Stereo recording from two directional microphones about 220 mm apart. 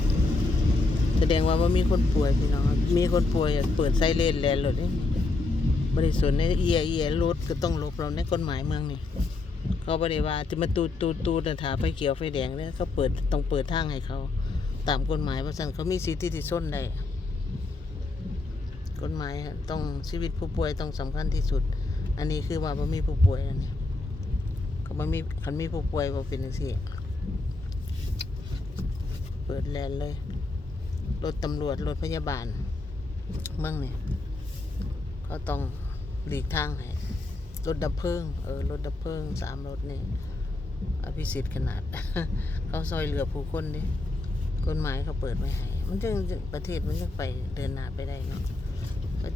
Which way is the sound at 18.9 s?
15° left (ahead or behind).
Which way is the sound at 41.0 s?
5° left (ahead or behind).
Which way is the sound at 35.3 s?
10° left (ahead or behind).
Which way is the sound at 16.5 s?
10° left (ahead or behind).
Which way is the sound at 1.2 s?
25° left (ahead or behind).